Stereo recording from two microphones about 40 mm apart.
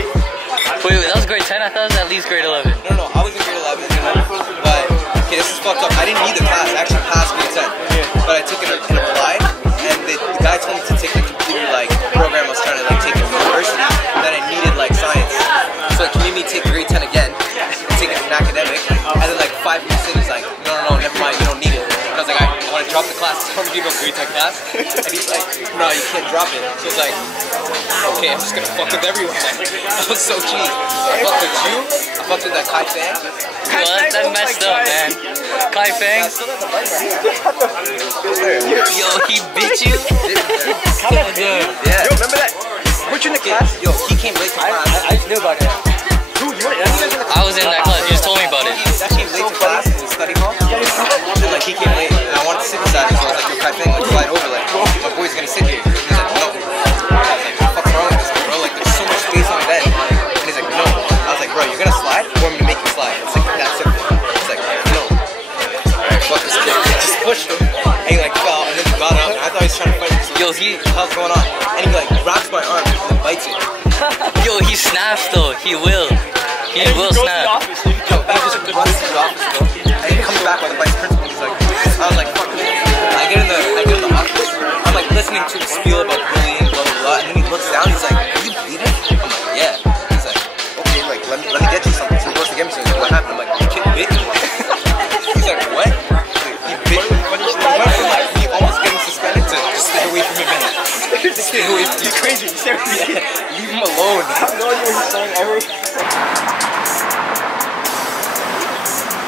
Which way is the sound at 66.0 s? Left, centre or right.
Centre.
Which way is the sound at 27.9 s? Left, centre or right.
Centre.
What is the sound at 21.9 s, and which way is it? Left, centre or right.
Speech, centre.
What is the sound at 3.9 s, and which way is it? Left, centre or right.
Speech, centre.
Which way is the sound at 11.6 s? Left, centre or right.
Centre.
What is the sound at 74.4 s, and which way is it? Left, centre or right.
Music, centre.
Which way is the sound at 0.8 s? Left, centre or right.
Right.